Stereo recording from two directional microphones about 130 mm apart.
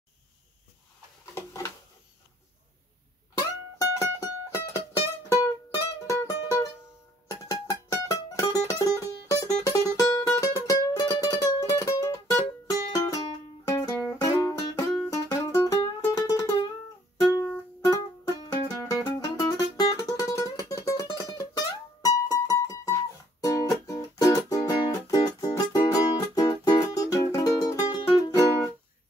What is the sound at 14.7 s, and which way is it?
Music, 25° left (ahead or behind).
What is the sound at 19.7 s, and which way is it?
Music, 25° left (ahead or behind).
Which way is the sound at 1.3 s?
20° left (ahead or behind).